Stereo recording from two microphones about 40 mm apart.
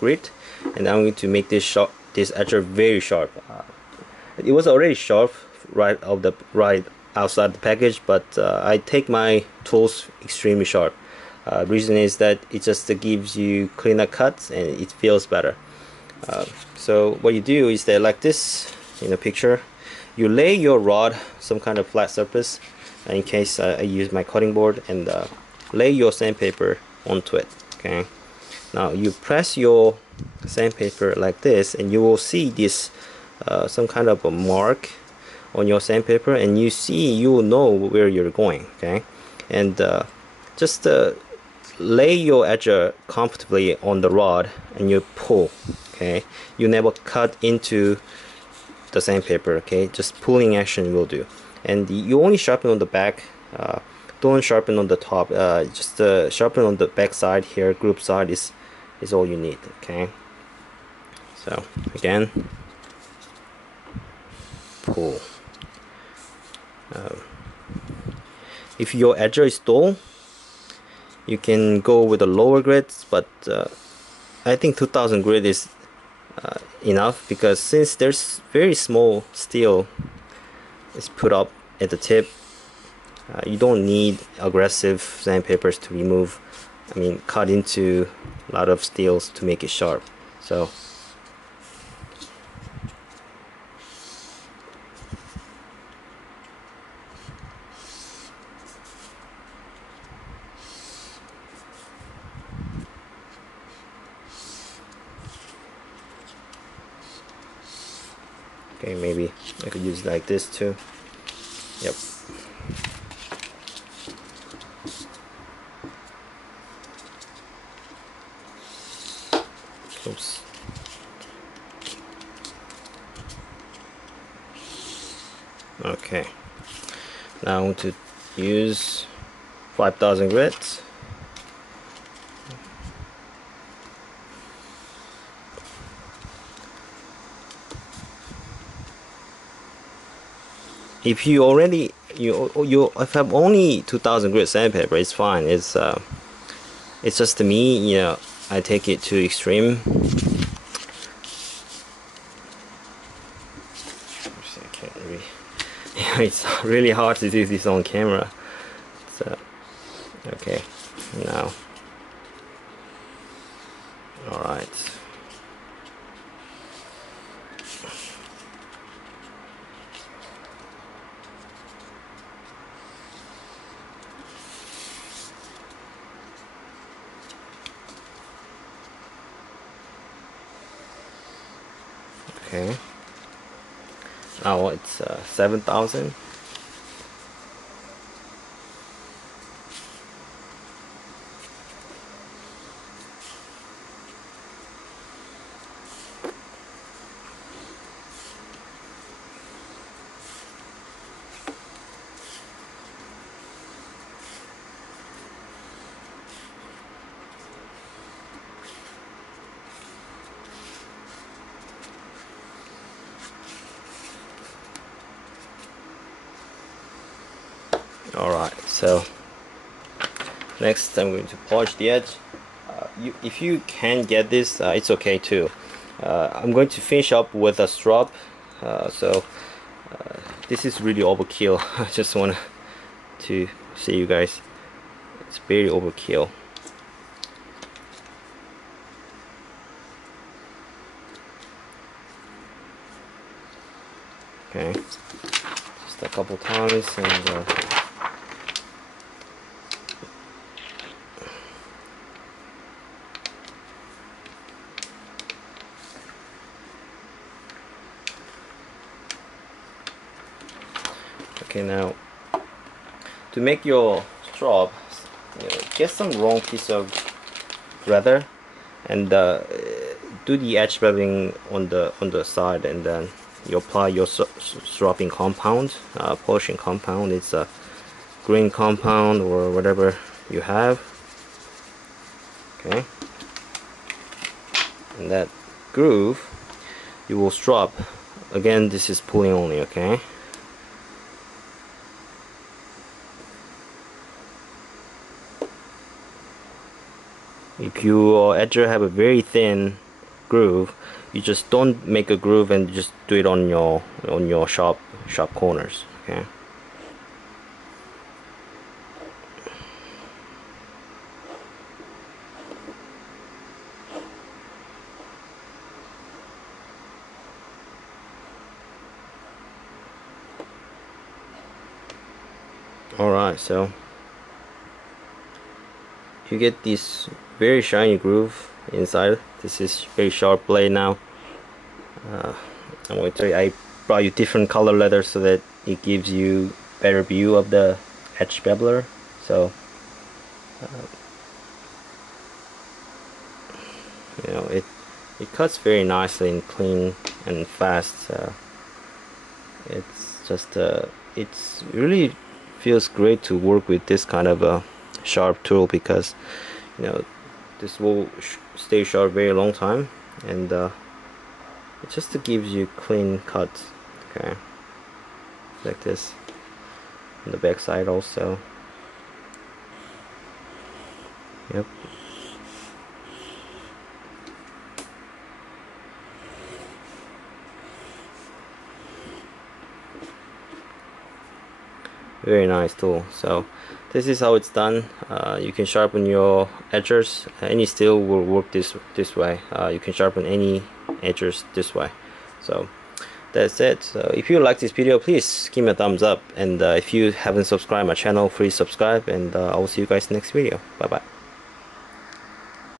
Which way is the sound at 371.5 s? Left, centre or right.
Right.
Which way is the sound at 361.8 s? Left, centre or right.
Right.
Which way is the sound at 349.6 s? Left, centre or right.
Right.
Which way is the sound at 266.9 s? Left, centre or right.
Right.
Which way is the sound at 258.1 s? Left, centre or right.
Centre.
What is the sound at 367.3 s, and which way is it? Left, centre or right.
Speech, right.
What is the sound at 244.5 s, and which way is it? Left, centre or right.
Speech, right.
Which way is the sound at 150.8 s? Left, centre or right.
Centre.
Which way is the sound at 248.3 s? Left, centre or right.
Centre.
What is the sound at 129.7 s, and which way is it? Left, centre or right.
Speech, centre.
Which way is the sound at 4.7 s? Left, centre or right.
Centre.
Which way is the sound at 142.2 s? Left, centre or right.
Centre.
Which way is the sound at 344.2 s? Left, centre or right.
Right.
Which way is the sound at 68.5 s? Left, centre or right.
Centre.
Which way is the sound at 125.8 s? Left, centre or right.
Centre.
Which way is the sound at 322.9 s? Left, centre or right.
Right.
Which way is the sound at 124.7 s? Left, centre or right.
Centre.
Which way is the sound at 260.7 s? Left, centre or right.
Centre.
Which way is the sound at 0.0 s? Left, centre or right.
Centre.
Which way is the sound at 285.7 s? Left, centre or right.
Right.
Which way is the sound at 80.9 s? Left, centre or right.
Centre.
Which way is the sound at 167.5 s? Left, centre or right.
Centre.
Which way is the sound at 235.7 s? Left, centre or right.
Right.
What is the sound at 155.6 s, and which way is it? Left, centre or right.
Speech, centre.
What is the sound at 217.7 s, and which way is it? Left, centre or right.
Chopping, centre.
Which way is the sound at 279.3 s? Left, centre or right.
Centre.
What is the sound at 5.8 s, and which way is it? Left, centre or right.
Speech, centre.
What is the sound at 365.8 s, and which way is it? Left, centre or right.
Speech, right.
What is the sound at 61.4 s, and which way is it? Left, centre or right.
Speech, centre.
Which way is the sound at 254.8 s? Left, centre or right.
Centre.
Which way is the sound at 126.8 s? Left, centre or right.
Centre.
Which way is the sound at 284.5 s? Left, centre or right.
Centre.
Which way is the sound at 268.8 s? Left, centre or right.
Right.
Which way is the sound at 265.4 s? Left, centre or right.
Right.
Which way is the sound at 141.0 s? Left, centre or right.
Centre.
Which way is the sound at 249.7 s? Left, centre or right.
Centre.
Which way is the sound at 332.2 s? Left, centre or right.
Right.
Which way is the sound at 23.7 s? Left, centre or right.
Centre.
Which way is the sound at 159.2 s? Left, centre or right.
Centre.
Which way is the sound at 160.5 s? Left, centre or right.
Centre.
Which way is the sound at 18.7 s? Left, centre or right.
Centre.